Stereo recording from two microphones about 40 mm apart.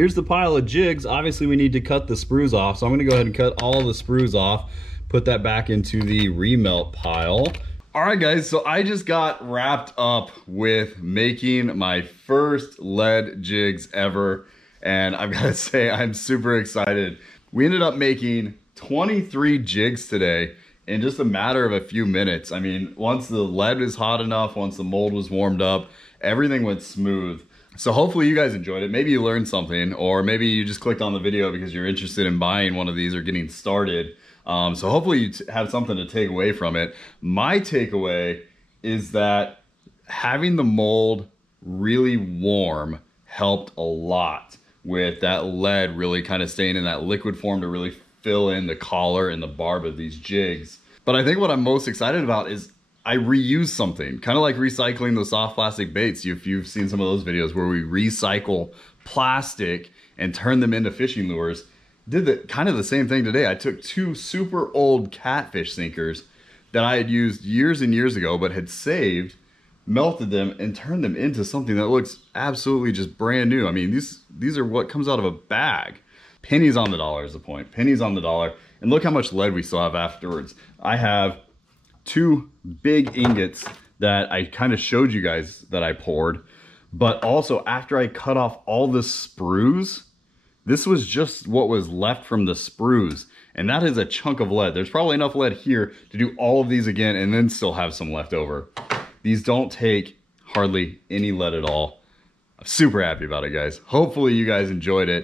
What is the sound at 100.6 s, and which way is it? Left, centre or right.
Speech, centre.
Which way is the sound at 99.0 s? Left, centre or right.
Centre.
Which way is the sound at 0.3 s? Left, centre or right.
Centre.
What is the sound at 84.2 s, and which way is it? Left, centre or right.
Speech, left.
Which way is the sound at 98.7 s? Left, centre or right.
Centre.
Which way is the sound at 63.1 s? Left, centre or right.
Centre.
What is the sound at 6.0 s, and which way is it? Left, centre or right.
Speech, left.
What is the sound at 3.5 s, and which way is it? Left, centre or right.
Speech, left.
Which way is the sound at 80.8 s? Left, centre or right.
Left.